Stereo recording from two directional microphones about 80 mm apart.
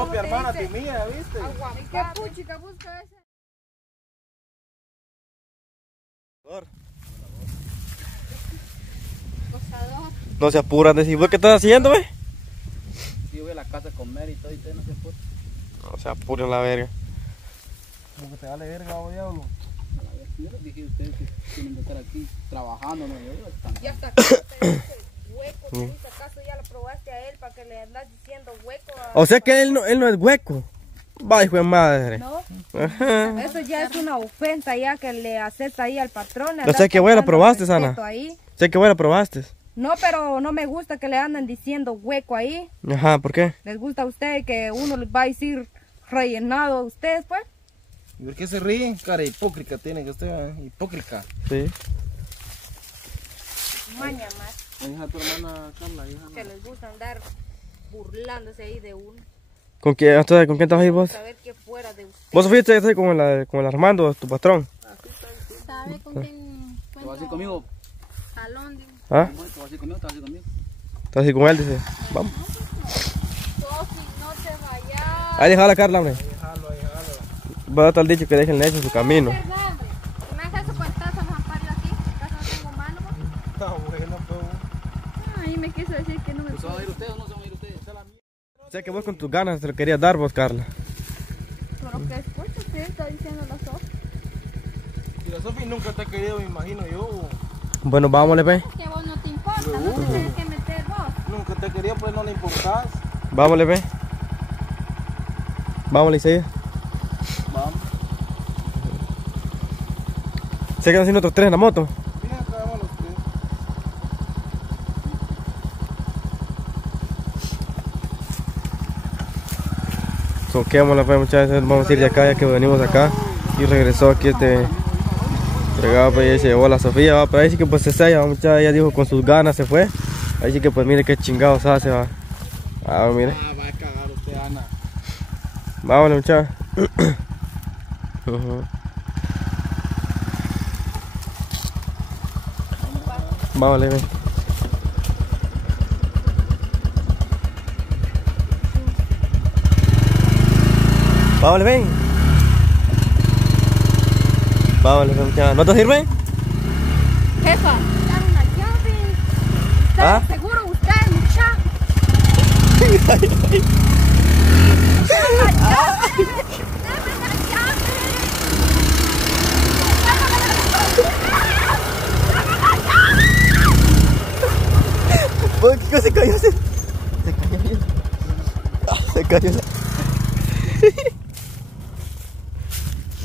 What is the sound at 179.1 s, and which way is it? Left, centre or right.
Vehicle, right.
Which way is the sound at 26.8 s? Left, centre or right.
Left.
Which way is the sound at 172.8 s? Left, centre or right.
Centre.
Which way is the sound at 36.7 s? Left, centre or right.
Centre.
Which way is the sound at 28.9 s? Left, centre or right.
Left.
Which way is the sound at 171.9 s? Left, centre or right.
Centre.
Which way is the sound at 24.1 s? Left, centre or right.
Centre.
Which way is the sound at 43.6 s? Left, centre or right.
Centre.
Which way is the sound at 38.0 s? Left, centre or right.
Centre.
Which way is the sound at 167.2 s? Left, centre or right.
Centre.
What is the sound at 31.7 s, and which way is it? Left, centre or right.
Speech, centre.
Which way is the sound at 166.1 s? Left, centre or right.
Centre.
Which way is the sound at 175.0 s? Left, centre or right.
Right.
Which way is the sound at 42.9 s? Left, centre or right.
Centre.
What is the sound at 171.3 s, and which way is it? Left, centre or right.
Dog, centre.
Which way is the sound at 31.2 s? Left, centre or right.
Centre.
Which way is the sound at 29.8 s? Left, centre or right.
Left.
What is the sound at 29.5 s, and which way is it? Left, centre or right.
A woman's voice, centre.